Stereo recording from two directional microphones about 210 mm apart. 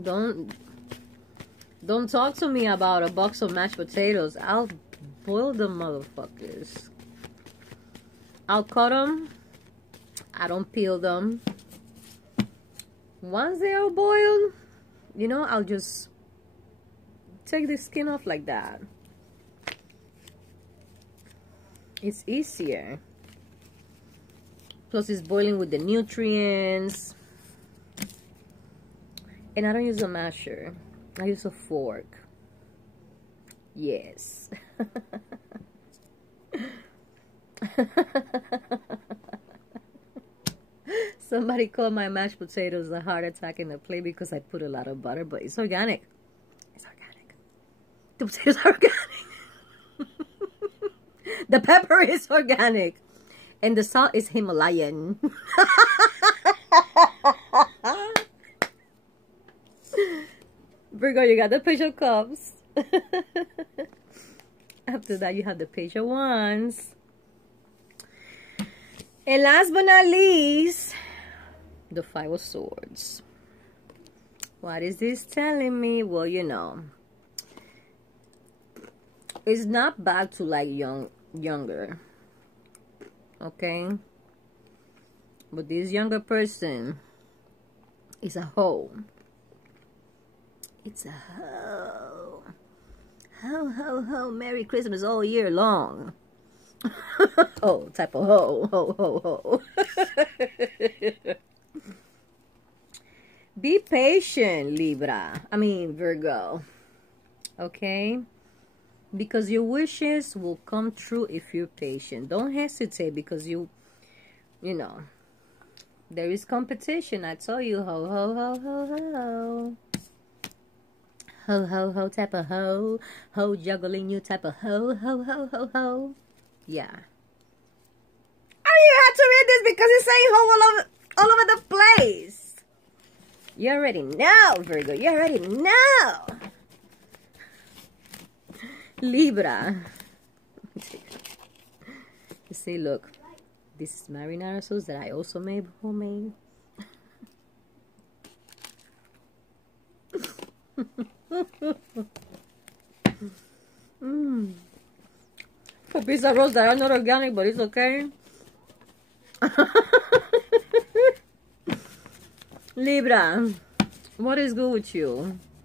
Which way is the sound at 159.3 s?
10° right (ahead or behind).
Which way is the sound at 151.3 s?
15° right (ahead or behind).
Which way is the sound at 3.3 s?
15° right (ahead or behind).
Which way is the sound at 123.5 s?
65° right (ahead or behind).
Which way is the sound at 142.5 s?
10° right (ahead or behind).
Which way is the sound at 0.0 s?
15° right (ahead or behind).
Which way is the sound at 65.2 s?
10° right (ahead or behind).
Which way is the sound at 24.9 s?
15° right (ahead or behind).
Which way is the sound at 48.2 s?
10° right (ahead or behind).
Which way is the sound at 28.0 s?
40° left (ahead or behind).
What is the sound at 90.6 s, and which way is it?
A woman's voice, 10° right (ahead or behind).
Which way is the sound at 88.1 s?
15° right (ahead or behind).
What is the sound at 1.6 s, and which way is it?
Speech, 15° right (ahead or behind).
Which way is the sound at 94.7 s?
10° right (ahead or behind).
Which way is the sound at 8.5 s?
15° right (ahead or behind).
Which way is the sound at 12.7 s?
15° right (ahead or behind).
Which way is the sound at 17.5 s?
10° right (ahead or behind).